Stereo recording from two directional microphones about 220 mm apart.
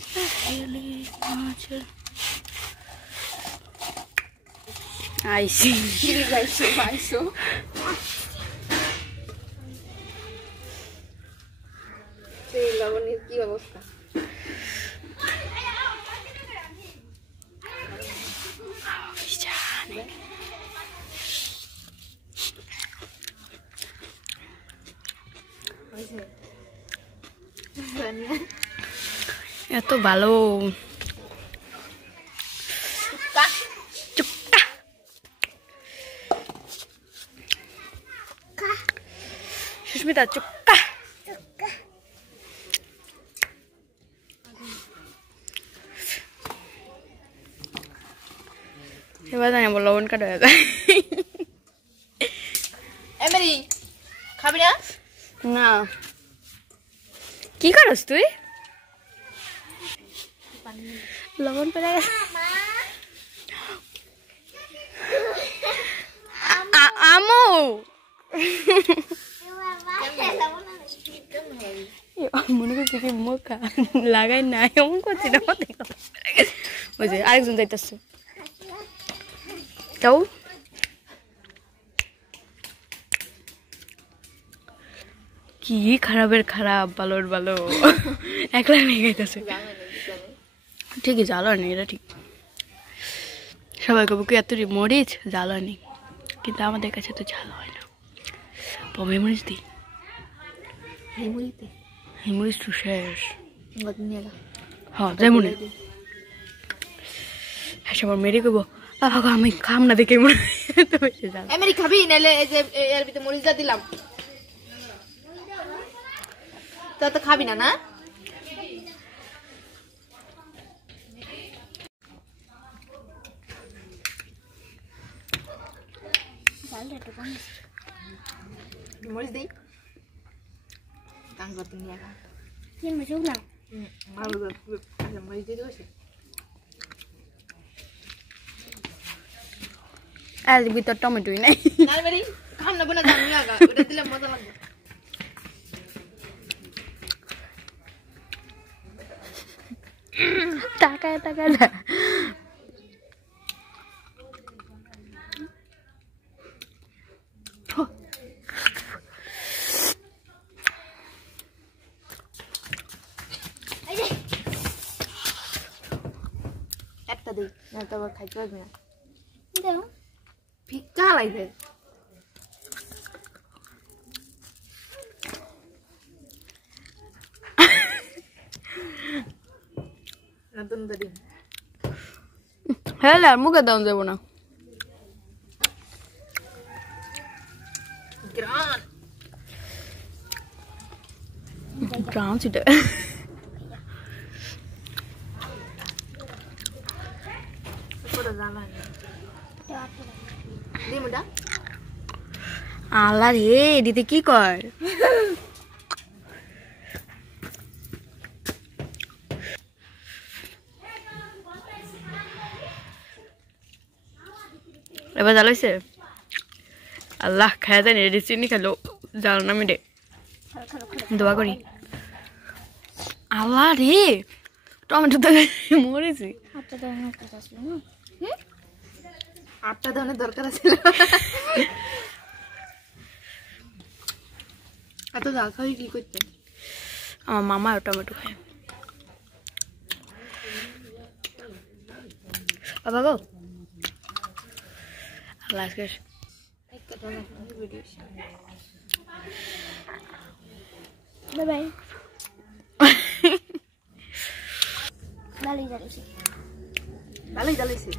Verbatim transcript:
आइसी iso iso সেই লবণের কি অবস্থা এত ভালো সুস্মিতা চুক্কা এবার জানি বল লবণ কাটা হয়ে যায় এমরি খাবি না না কি করছ তুই লবণ পড়ে আমো মনে করছি কি মুখা লাগাই না এমন করছি না ওই যে আরেকজন যাইতেছে তাও কি খারাপের খারাপ ভালোর ভালো একলা নিয়ে গাইতেছে ঠিকই জ্বালানি এটা ঠিক সবাইকে বুকে এত মরিচ জ্বালানি কিন্তু আমাদের কাছে তো ঝাল হয় না পমে মরিচ দিই মরিচ তো শেষ হ্যাঁ যেমন হ্যাঁ সবার মেরে করবো বাবা আমি খাম না দেখে মনে হয় খাবি নাহলে এই যে এর ভিতরে মরিচটা দিলাম তা তো খাবি না না মরিচ দেই কান করতে নিয়ে গা কি মজা না হুম ভালো আছে মরিচ দিয়ে দিবি আজ ভিতর টমেটোই নাই না মেরি খাম না বনা দাম লাগা ওটা দিলে মজা লাগবে তাকায় তাকায় না একটা দিই না তো আবার খাইতে পারবি না দাও ফিক্কা লাগবে নতুন দাদি হ্যাঁ আর মুখে দাও যাবো না গ্রান গ্রান সেটা আল্লাহ রে দিদি কি কর এবার জাল হয়েছে আল্লাহ খায় জানি রেডি চিনি খেলো জাল না মিটে দোয়া করি আল্লাহ রে টমেটো তো মরেছি আটটা ধরনের দরকার ছিল এত জাল খাই কি করতে আমার মামা টমেটো খায় বাবা গো আল্লাহ আজকে বাই বাই ভালোই জ্বালাইছে ভালোই জ্বালাইছে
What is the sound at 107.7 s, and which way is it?
Speech, centre (ahead or behind).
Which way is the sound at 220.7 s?
5° left (ahead or behind).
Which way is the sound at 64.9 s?
10° left (ahead or behind).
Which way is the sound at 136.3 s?
5° left (ahead or behind).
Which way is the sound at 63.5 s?
5° right (ahead or behind).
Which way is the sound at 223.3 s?
Centre (ahead or behind).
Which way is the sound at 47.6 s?
5° left (ahead or behind).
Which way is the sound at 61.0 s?
5° left (ahead or behind).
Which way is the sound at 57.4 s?
5° left (ahead or behind).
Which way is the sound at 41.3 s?
45° left (ahead or behind).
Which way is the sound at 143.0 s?
5° left (ahead or behind).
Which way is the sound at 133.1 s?
Centre (ahead or behind).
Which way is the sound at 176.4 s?
Centre (ahead or behind).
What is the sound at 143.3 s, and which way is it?
Speech, 35° left (ahead or behind).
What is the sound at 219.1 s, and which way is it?
Speech, 5° left (ahead or behind).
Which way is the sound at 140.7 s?
15° left (ahead or behind).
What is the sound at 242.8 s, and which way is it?
Speech, centre (ahead or behind).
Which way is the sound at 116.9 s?
10° left (ahead or behind).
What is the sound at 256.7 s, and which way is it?
Squish, 10° left (ahead or behind).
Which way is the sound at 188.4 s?
10° left (ahead or behind).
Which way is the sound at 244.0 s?
20° left (ahead or behind).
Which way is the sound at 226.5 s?
15° right (ahead or behind).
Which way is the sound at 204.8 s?
10° right (ahead or behind).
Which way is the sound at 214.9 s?
5° left (ahead or behind).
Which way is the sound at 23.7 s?
10° left (ahead or behind).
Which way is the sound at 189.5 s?
5° left (ahead or behind).